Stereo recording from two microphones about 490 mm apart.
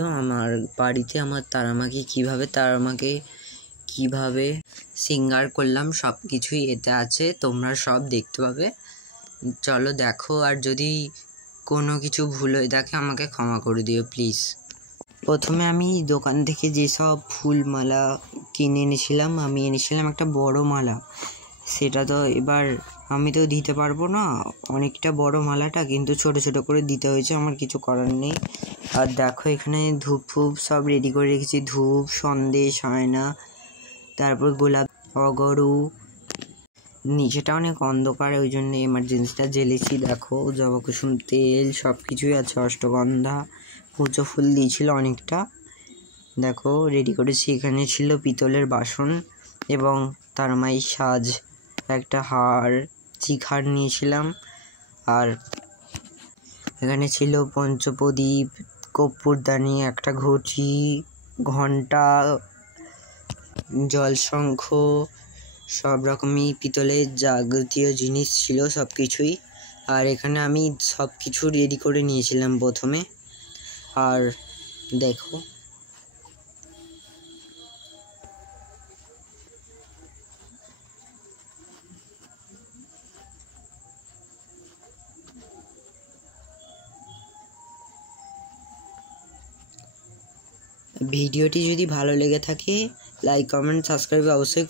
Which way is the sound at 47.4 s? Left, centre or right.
Left.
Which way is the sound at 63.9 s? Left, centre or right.
Left.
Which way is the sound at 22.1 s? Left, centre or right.
Left.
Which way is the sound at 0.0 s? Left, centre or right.
Left.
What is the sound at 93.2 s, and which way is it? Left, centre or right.
Speech, left.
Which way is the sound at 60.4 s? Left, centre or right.
Left.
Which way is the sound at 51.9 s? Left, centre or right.
Left.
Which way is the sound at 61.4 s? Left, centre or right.
Left.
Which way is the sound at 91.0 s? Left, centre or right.
Left.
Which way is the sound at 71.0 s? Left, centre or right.
Left.